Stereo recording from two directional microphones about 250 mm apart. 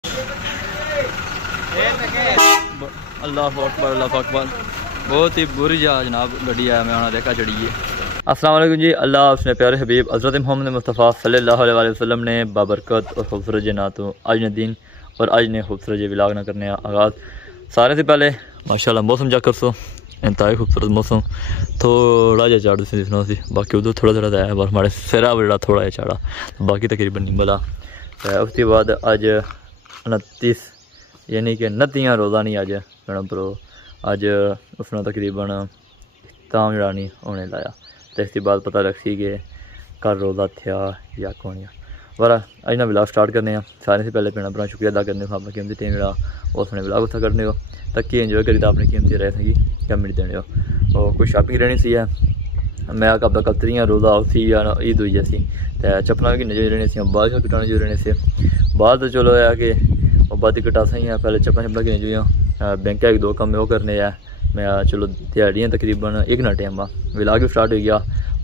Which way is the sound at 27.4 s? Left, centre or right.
Centre.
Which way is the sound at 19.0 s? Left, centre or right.
Centre.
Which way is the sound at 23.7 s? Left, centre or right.
Centre.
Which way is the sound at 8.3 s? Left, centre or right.
Centre.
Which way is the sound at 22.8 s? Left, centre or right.
Centre.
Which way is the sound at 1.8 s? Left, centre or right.
Centre.